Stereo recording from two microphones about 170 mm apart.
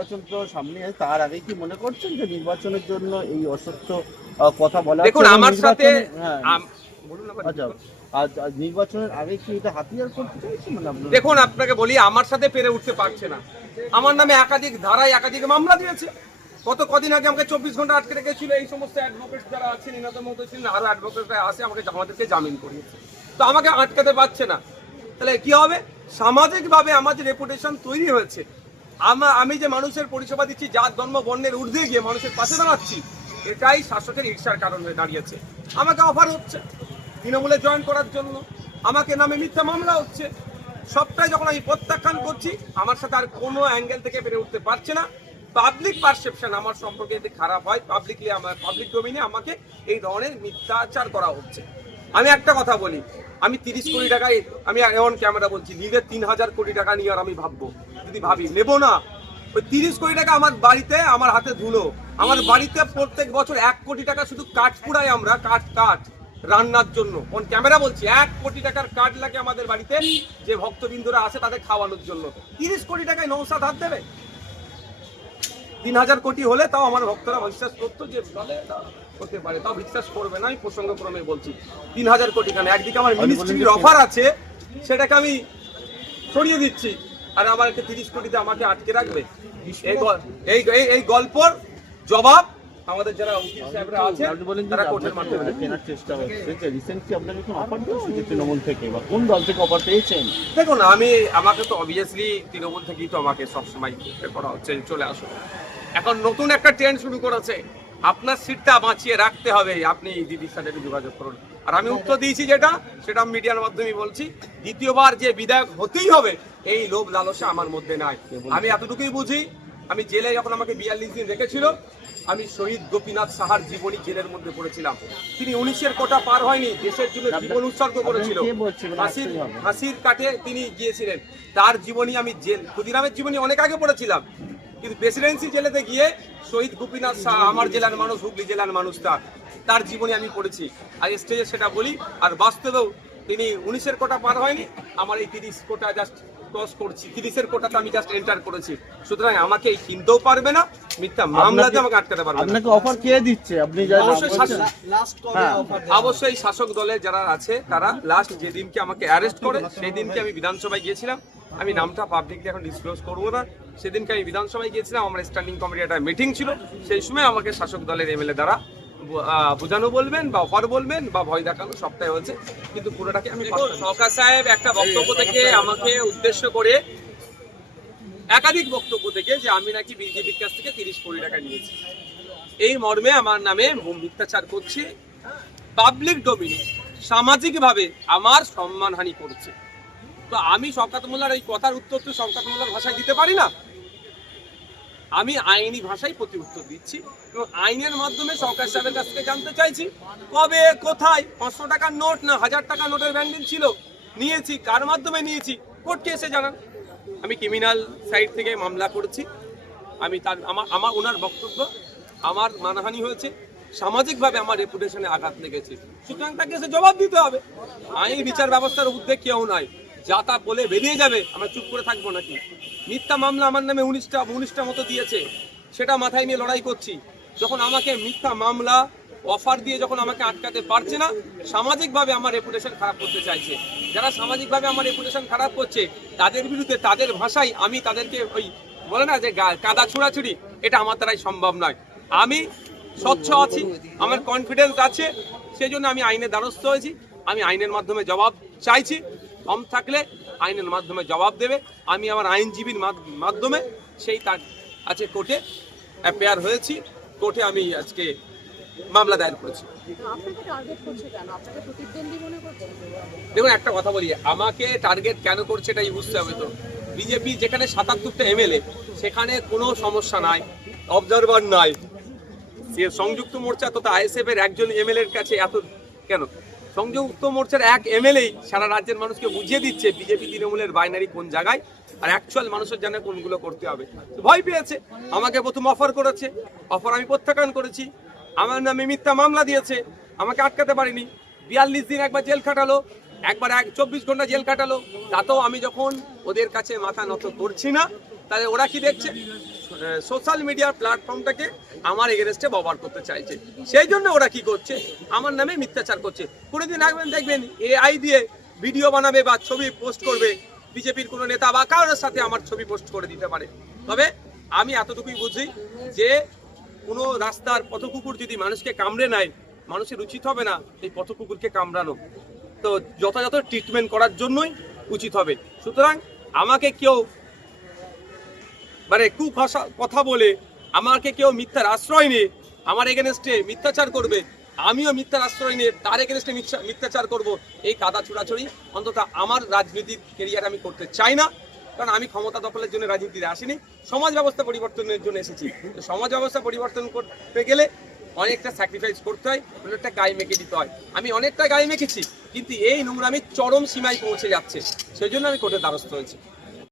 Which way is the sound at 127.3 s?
Centre (ahead or behind).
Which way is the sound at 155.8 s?
25° right (ahead or behind).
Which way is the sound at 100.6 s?
15° right (ahead or behind).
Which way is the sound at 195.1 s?
25° right (ahead or behind).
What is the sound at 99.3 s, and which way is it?
A man's voice, centre (ahead or behind).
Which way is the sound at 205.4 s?
Centre (ahead or behind).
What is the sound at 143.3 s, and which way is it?
Speech, 25° right (ahead or behind).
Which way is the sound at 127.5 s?
20° right (ahead or behind).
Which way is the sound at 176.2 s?
25° right (ahead or behind).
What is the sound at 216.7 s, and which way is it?
A man's voice, 30° right (ahead or behind).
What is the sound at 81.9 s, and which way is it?
A man's voice, 20° right (ahead or behind).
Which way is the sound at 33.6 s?
15° right (ahead or behind).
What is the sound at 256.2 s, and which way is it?
A man's voice, 30° right (ahead or behind).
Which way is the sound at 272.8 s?
Centre (ahead or behind).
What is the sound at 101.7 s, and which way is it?
A man's voice, 5° left (ahead or behind).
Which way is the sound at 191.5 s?
25° right (ahead or behind).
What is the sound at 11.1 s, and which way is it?
A man's voice, 5° left (ahead or behind).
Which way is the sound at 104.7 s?
Centre (ahead or behind).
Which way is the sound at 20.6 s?
20° right (ahead or behind).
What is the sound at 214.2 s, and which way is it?
A man's voice, 5° right (ahead or behind).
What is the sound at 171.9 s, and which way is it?
Speech, 25° right (ahead or behind).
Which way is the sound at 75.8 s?
15° right (ahead or behind).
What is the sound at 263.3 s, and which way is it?
A man's voice, 30° right (ahead or behind).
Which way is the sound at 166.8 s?
Centre (ahead or behind).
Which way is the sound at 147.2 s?
30° right (ahead or behind).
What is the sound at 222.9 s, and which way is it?
Speech, 5° right (ahead or behind).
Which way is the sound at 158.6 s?
Centre (ahead or behind).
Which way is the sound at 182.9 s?
30° right (ahead or behind).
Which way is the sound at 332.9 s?
5° right (ahead or behind).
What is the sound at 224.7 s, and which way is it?
A man's voice, 5° right (ahead or behind).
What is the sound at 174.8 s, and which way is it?
Speech, 5° right (ahead or behind).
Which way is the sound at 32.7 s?
35° left (ahead or behind).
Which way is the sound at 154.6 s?
75° right (ahead or behind).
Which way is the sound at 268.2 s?
25° right (ahead or behind).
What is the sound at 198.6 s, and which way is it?
A man's voice, centre (ahead or behind).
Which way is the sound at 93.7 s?
20° right (ahead or behind).